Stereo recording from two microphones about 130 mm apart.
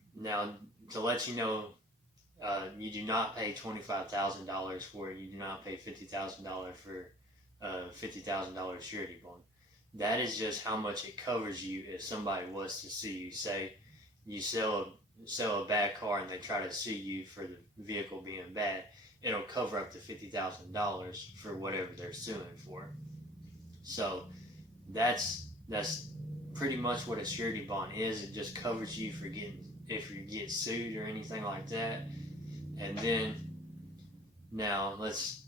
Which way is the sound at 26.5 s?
30° right (ahead or behind).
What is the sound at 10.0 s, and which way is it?
Speech, 30° right (ahead or behind).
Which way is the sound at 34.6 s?
30° right (ahead or behind).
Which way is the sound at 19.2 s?
30° right (ahead or behind).